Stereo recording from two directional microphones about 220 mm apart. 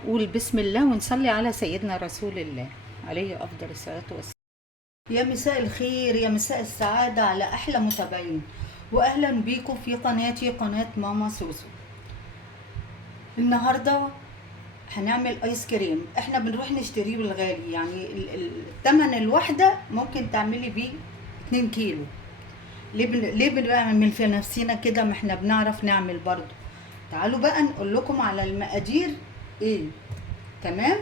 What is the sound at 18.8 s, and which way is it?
A woman's voice, 40° left (ahead or behind).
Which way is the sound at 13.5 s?
40° left (ahead or behind).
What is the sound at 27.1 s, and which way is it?
A woman's voice, 40° left (ahead or behind).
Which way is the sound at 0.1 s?
Centre (ahead or behind).